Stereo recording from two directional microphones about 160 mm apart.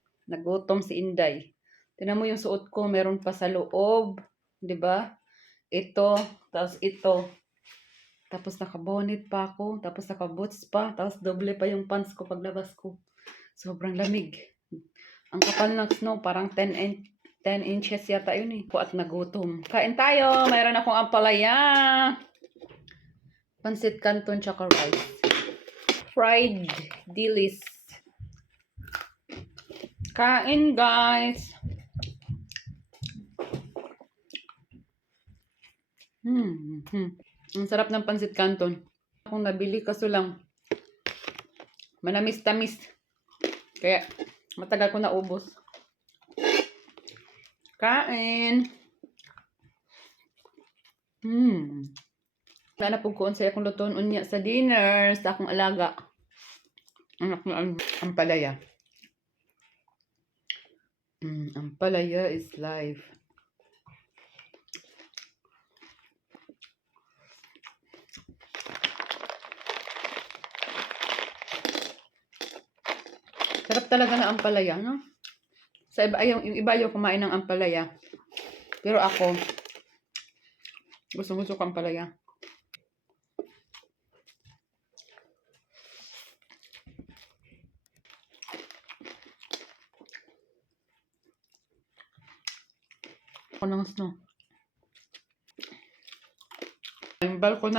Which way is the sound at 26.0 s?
20° left (ahead or behind).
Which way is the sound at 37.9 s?
15° left (ahead or behind).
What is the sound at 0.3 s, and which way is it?
Speech, 15° left (ahead or behind).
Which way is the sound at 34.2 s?
15° left (ahead or behind).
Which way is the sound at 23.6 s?
20° left (ahead or behind).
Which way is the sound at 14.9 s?
15° left (ahead or behind).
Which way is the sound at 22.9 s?
15° left (ahead or behind).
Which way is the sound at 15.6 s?
15° left (ahead or behind).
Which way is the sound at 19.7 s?
15° left (ahead or behind).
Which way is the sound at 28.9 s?
20° left (ahead or behind).